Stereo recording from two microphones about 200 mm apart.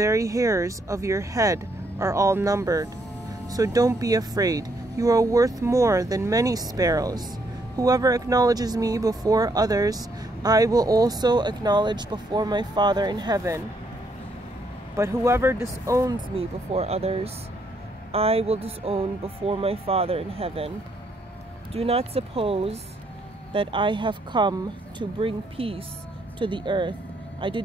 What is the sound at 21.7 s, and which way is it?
Speech, 30° right (ahead or behind).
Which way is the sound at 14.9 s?
15° right (ahead or behind).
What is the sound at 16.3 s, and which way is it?
Speech, 30° right (ahead or behind).